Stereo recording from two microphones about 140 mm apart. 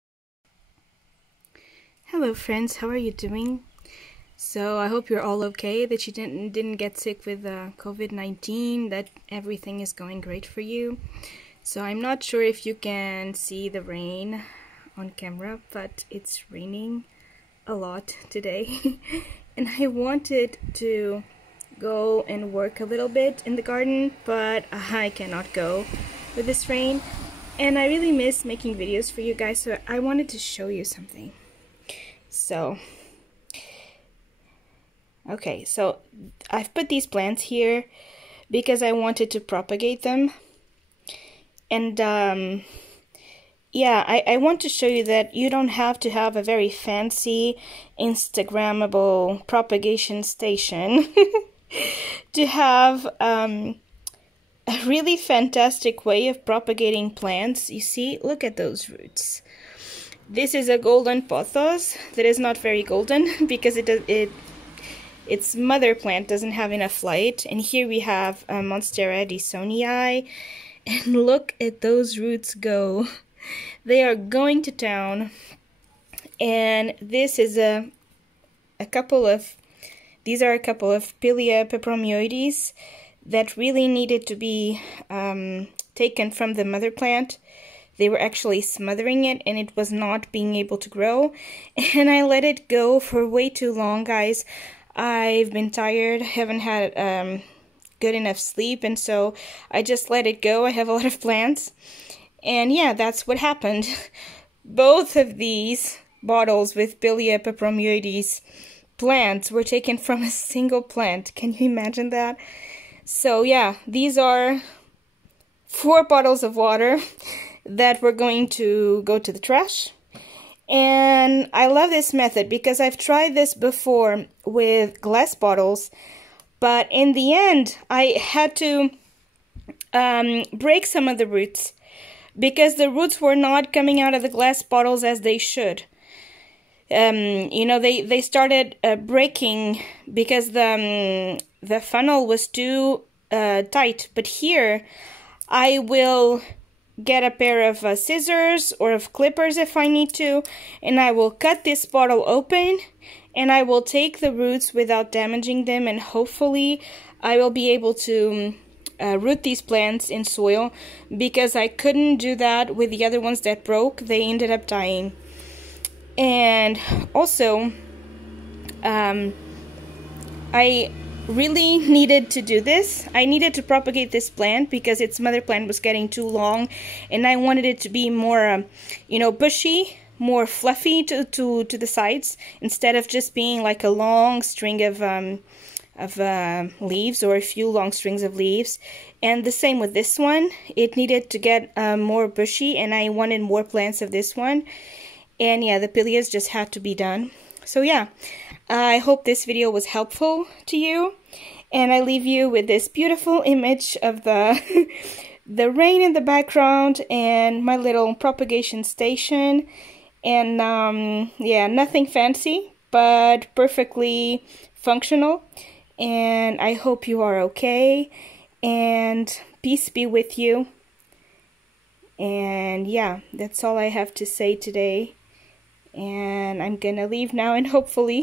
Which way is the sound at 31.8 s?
Centre (ahead or behind).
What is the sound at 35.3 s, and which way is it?
Speech, centre (ahead or behind).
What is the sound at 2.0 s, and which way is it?
Speech, 5° right (ahead or behind).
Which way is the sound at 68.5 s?
5° right (ahead or behind).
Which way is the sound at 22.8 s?
10° left (ahead or behind).